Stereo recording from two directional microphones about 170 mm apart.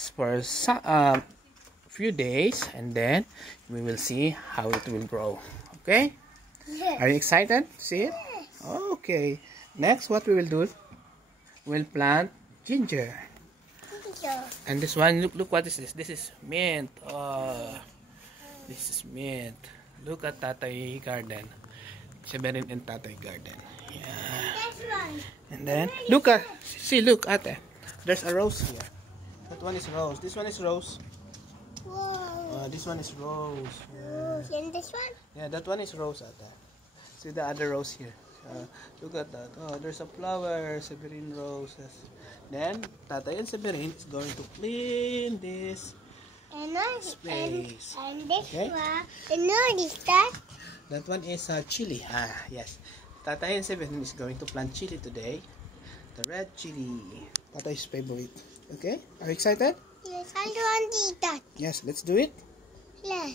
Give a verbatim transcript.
for some uh, few days, and then we will see how it will grow. Okay? Yes. Are you excited to see it? Yes. Okay. Next, what we will do, we'll plant ginger. Ginger. And this one, look, look what is this? This is mint. Oh, this is mint. Look at Tatay garden. Severin and Tatay garden. Yeah. And then, look at, see, look at it. There's a rose here. That one is rose. This one is rose. Whoa. Uh, this one is rose. Yeah. And this one? Yeah, that one is rose. Ate. See the other rose here. Uh, look at that. Oh, there's a flower. Severin roses. Then, Tatay and Severin is going to clean this and space. And, and this okay? one. And what is that? That one is uh, chili. Ah, yes. Tatay and Severin is going to plant chili today. The red chili. Tatay's favorite. Okay? Are you excited? Yes, I want to eat that. Yes, let's do it. Yes.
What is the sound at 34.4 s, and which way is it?
A child's voice, 45° left (ahead or behind).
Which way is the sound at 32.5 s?
15° left (ahead or behind).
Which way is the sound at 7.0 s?
15° right (ahead or behind).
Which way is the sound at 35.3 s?
20° left (ahead or behind).